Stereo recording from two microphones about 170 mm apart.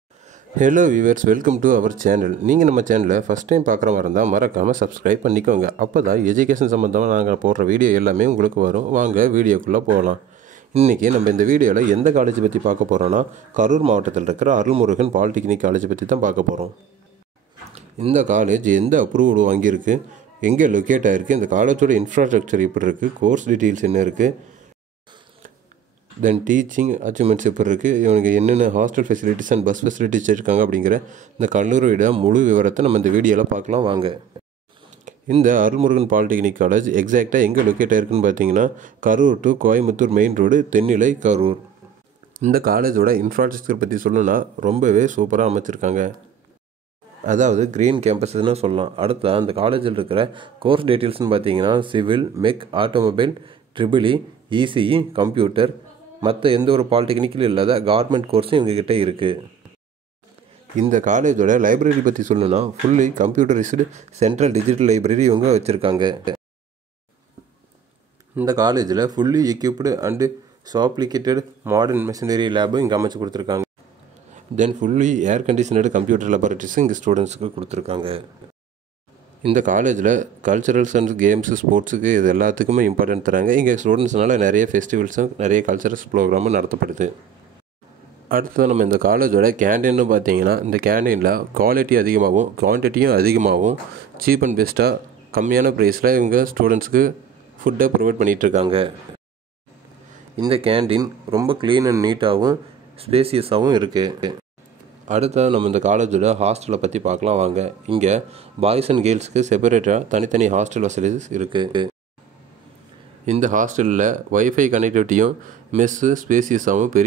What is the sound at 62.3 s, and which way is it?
Speech, 35° right (ahead or behind).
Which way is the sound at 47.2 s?
45° right (ahead or behind).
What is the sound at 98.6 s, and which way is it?
Speech, 35° right (ahead or behind).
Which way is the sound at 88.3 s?
55° right (ahead or behind).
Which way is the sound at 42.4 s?
55° right (ahead or behind).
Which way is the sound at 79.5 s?
50° right (ahead or behind).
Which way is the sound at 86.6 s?
55° right (ahead or behind).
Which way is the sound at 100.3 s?
30° right (ahead or behind).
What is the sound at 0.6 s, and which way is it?
Speech, 50° right (ahead or behind).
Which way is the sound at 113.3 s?
45° right (ahead or behind).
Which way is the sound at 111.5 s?
25° right (ahead or behind).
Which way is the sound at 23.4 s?
45° right (ahead or behind).